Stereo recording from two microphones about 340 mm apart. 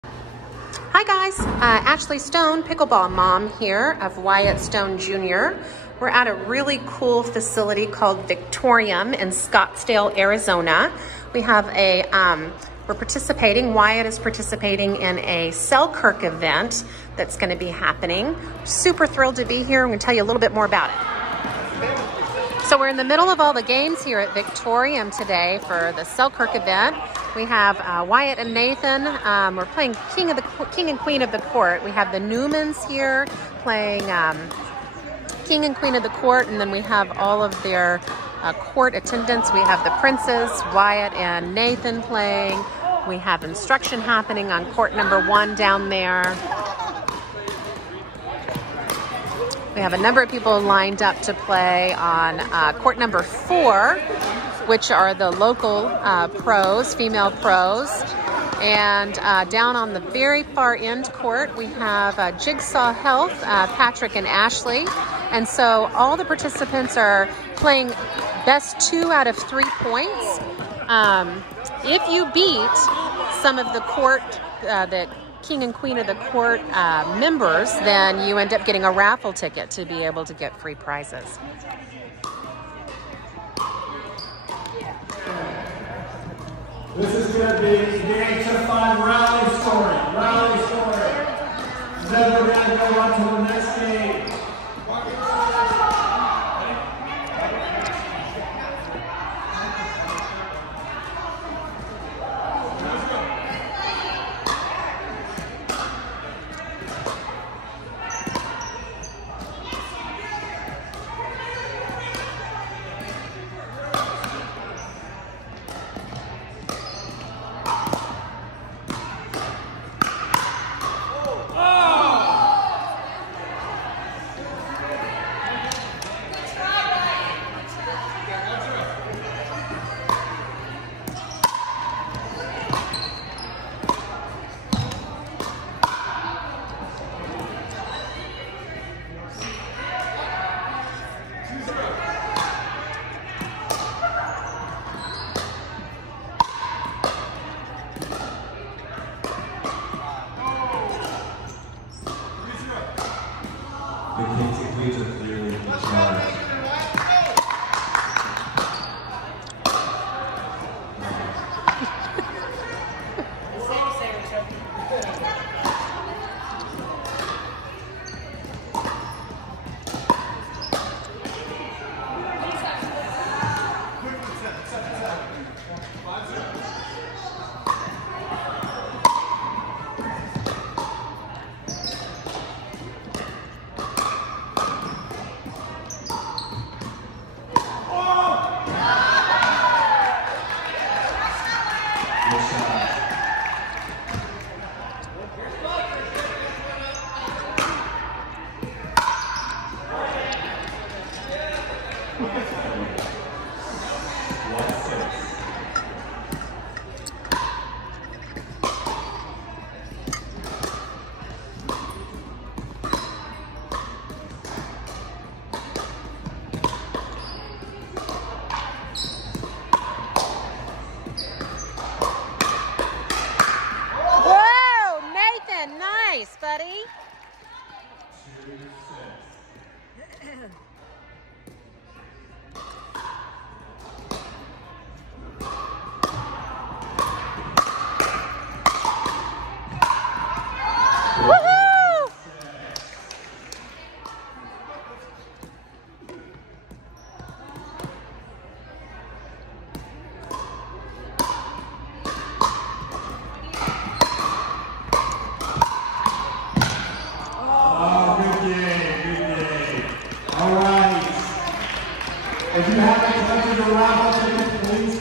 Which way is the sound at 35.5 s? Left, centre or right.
Centre.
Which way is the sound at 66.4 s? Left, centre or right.
Centre.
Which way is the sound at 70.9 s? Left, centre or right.
Centre.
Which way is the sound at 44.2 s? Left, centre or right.
Centre.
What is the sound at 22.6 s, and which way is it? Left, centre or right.
A woman's voice, centre.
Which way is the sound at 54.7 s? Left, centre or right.
Centre.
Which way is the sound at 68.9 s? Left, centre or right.
Centre.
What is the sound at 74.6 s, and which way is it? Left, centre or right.
Speech, centre.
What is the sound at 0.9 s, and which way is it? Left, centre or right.
A woman's voice, centre.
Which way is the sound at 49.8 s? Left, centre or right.
Centre.